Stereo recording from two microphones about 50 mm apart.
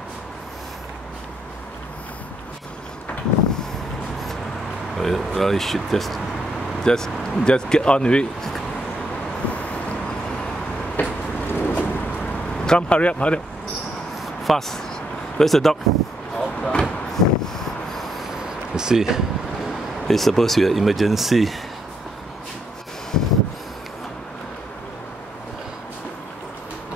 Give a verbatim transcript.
Well, you should just just just get on with it. Come, hurry up, hurry up. Fast. Where's the dog? You see, it's supposed to be an emergency.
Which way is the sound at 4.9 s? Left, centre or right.
Centre.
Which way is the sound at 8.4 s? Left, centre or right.
Centre.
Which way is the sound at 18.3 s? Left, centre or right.
Centre.